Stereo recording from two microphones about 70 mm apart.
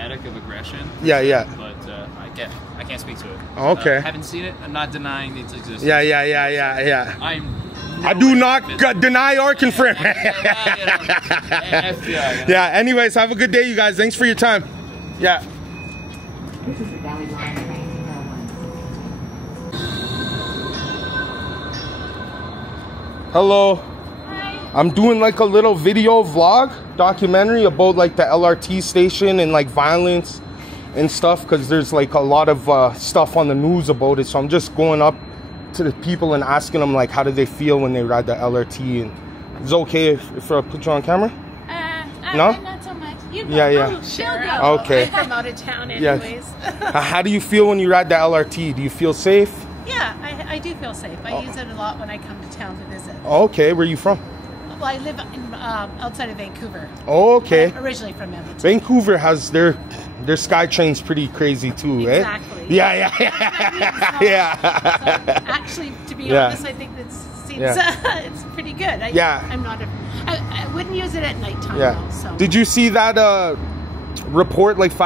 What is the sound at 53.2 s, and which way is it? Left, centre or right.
Speech, centre.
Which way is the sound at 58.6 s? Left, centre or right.
Right.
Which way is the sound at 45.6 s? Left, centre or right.
Right.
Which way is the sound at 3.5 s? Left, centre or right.
Centre.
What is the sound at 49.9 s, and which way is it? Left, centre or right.
Speech, centre.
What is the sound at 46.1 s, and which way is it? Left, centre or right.
Speech, centre.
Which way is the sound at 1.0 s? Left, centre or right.
Centre.